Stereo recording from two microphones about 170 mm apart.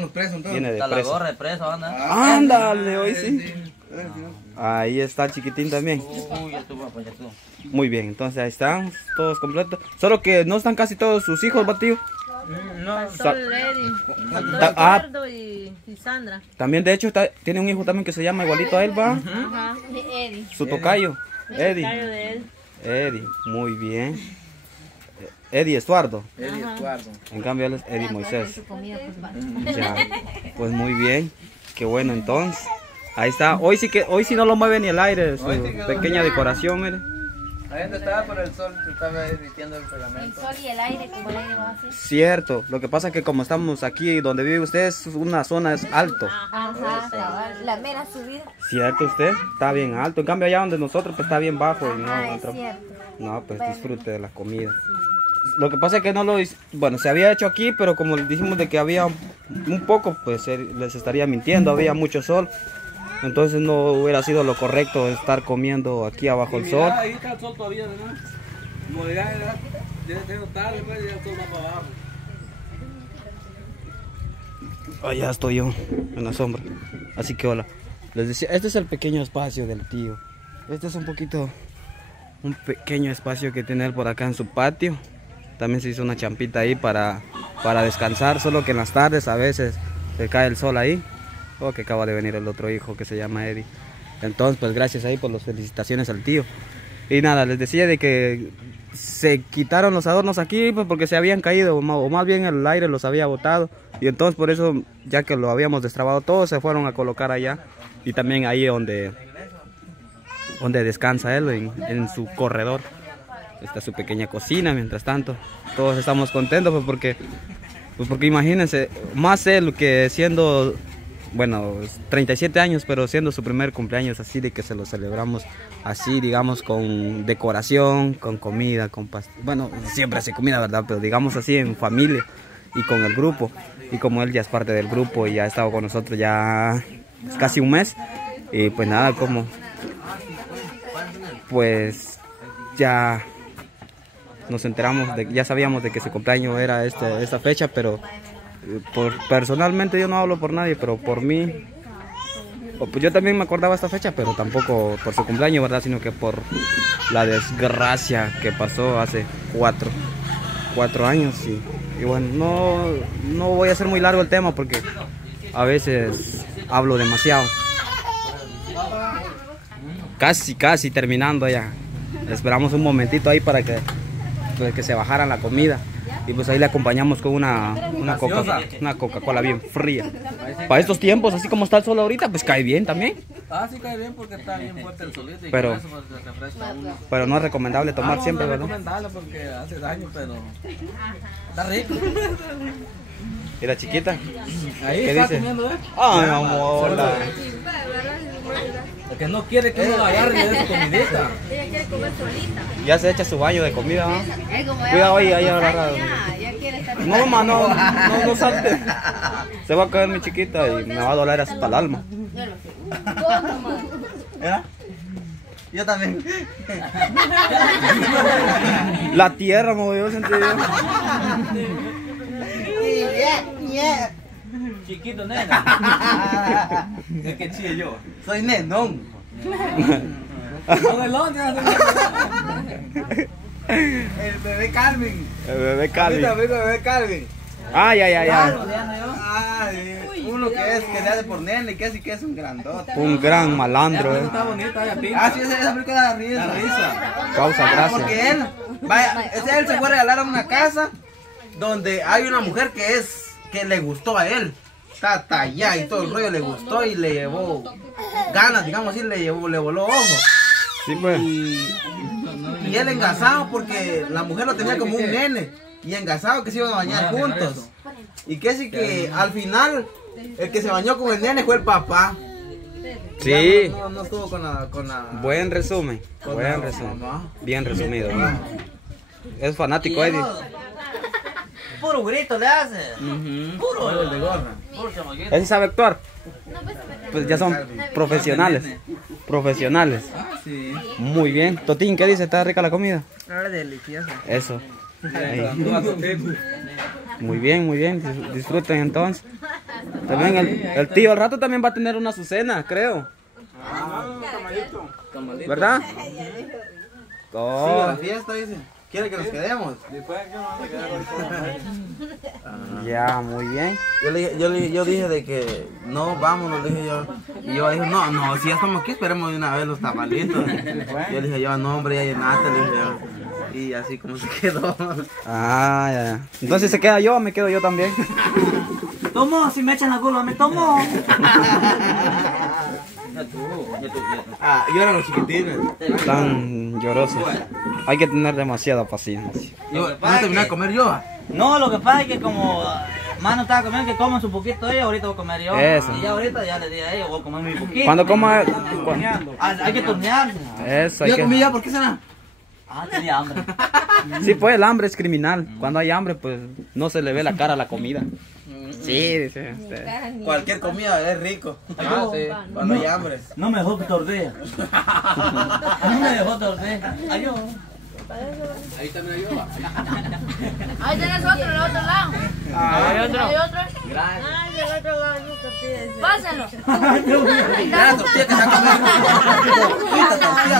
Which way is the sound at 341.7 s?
15° right (ahead or behind).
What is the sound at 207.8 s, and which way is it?
Speech, 25° right (ahead or behind).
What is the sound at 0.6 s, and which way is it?
Speech, 5° right (ahead or behind).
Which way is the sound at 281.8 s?
20° right (ahead or behind).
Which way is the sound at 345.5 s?
10° right (ahead or behind).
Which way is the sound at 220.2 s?
5° right (ahead or behind).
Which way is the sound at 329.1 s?
30° right (ahead or behind).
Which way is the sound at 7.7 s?
10° right (ahead or behind).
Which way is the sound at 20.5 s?
10° right (ahead or behind).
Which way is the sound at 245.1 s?
10° left (ahead or behind).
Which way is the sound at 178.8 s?
5° right (ahead or behind).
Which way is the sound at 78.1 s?
20° right (ahead or behind).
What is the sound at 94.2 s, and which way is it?
Speech, 20° right (ahead or behind).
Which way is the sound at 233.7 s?
15° right (ahead or behind).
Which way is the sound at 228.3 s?
20° right (ahead or behind).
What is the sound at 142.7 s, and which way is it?
Speech, 15° right (ahead or behind).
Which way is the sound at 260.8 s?
5° right (ahead or behind).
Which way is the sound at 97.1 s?
5° right (ahead or behind).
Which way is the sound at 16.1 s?
25° right (ahead or behind).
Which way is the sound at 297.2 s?
15° right (ahead or behind).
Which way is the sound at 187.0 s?
15° right (ahead or behind).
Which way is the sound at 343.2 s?
30° right (ahead or behind).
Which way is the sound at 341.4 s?
35° right (ahead or behind).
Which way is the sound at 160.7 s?
20° right (ahead or behind).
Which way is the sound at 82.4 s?
10° right (ahead or behind).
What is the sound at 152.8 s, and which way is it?
Speech, 10° right (ahead or behind).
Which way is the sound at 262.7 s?
10° left (ahead or behind).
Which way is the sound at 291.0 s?
25° right (ahead or behind).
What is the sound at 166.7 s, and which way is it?
Speech, 15° right (ahead or behind).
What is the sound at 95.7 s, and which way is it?
Speech, 25° right (ahead or behind).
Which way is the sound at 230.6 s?
15° right (ahead or behind).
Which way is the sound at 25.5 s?
10° right (ahead or behind).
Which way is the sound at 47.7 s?
15° right (ahead or behind).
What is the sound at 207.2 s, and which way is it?
Speech, 10° right (ahead or behind).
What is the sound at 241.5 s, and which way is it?
Speech, 10° left (ahead or behind).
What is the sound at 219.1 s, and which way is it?
Speech, 10° right (ahead or behind).